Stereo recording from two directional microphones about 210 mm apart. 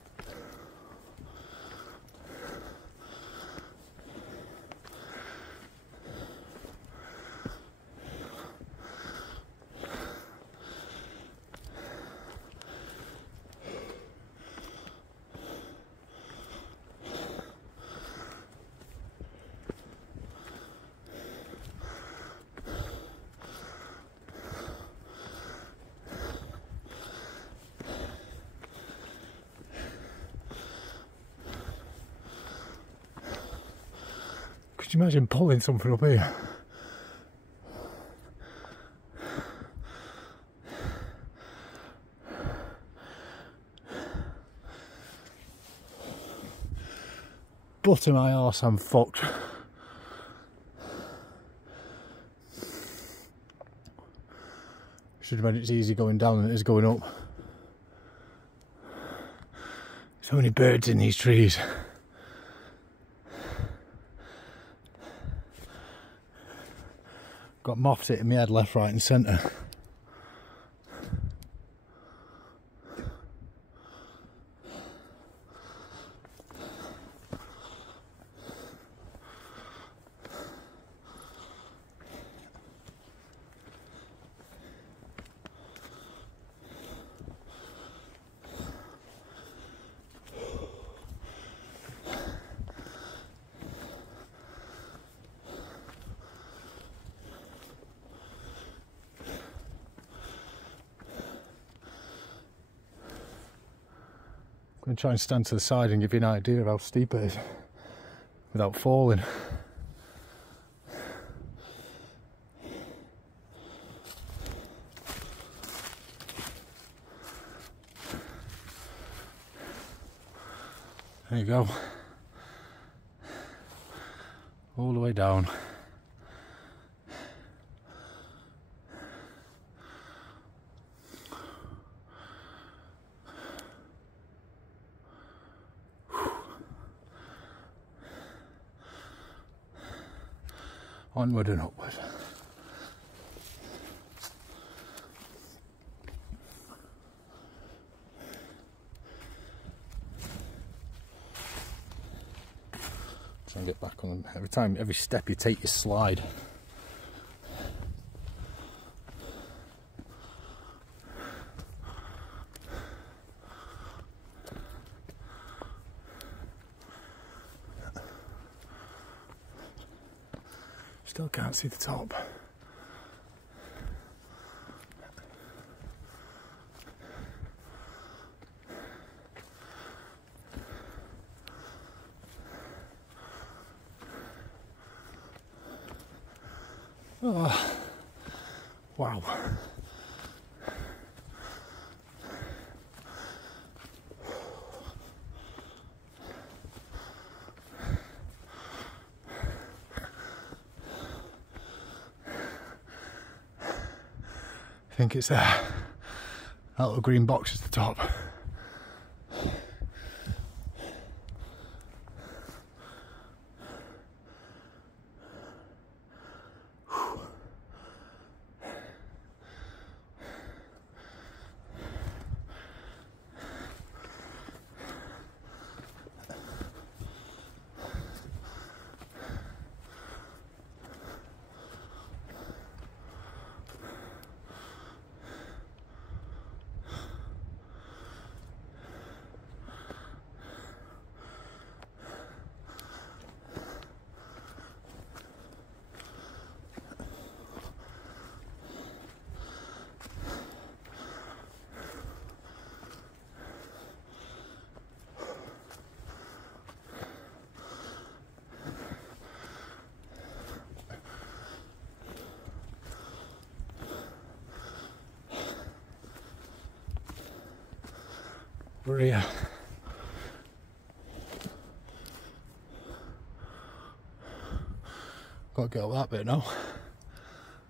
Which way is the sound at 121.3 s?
Centre (ahead or behind).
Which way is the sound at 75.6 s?
20° left (ahead or behind).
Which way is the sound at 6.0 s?
20° left (ahead or behind).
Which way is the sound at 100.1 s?
30° left (ahead or behind).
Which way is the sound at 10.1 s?
20° left (ahead or behind).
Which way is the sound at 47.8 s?
35° left (ahead or behind).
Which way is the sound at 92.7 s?
15° left (ahead or behind).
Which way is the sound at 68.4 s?
30° left (ahead or behind).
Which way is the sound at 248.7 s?
25° left (ahead or behind).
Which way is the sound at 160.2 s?
25° left (ahead or behind).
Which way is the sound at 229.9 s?
10° left (ahead or behind).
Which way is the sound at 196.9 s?
20° left (ahead or behind).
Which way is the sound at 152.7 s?
10° left (ahead or behind).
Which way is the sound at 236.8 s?
Centre (ahead or behind).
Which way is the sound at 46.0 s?
25° left (ahead or behind).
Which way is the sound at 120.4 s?
10° left (ahead or behind).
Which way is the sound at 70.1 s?
10° left (ahead or behind).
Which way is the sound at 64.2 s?
Centre (ahead or behind).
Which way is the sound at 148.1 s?
35° left (ahead or behind).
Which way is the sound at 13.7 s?
40° left (ahead or behind).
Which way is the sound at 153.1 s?
20° left (ahead or behind).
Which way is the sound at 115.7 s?
10° left (ahead or behind).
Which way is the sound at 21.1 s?
35° left (ahead or behind).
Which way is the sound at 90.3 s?
35° left (ahead or behind).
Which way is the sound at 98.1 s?
25° left (ahead or behind).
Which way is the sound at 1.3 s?
25° left (ahead or behind).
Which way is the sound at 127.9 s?
20° left (ahead or behind).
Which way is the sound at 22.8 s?
25° left (ahead or behind).